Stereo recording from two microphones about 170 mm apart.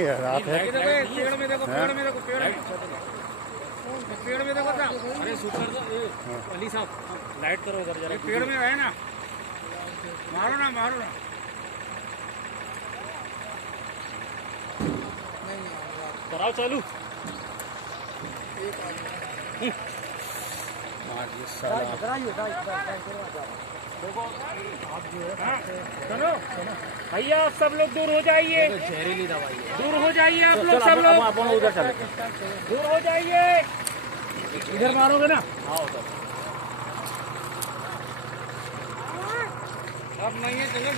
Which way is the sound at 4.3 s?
75° left (ahead or behind).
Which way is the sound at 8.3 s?
90° left.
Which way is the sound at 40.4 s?
65° left (ahead or behind).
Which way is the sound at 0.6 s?
65° left (ahead or behind).